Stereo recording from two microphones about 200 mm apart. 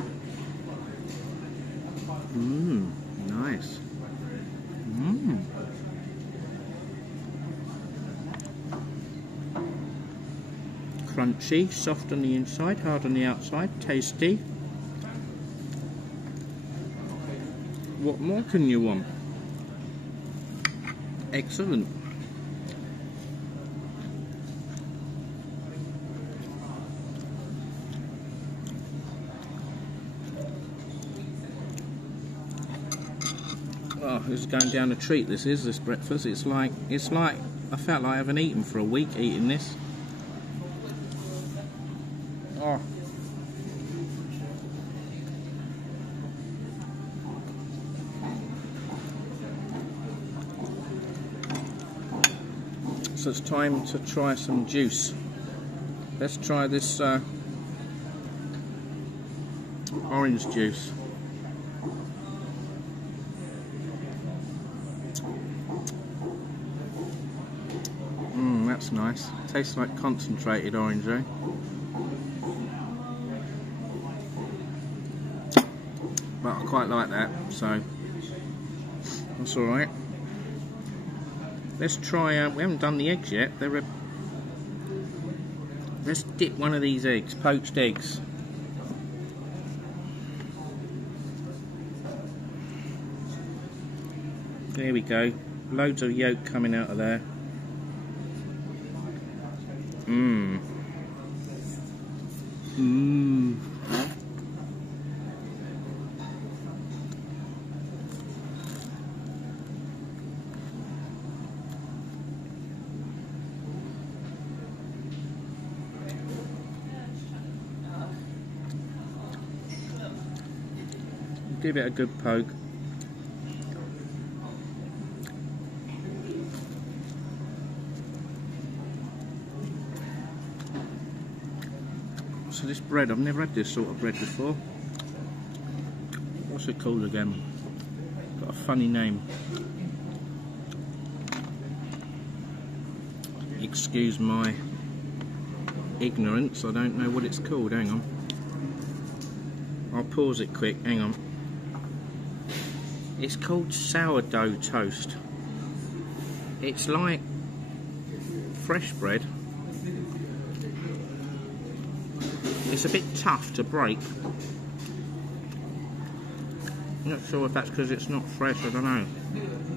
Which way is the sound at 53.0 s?
Centre (ahead or behind).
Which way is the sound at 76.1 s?
Centre (ahead or behind).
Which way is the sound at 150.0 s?
Centre (ahead or behind).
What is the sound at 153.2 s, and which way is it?
Speech, 5° right (ahead or behind).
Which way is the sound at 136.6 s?
10° right (ahead or behind).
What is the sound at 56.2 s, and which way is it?
Speech, centre (ahead or behind).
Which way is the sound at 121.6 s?
Centre (ahead or behind).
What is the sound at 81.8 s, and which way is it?
Speech, centre (ahead or behind).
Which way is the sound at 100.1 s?
Centre (ahead or behind).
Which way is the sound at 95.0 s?
5° left (ahead or behind).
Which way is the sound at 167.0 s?
10° right (ahead or behind).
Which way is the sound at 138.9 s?
5° right (ahead or behind).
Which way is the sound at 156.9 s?
Centre (ahead or behind).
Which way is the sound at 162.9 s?
Centre (ahead or behind).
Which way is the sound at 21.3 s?
Centre (ahead or behind).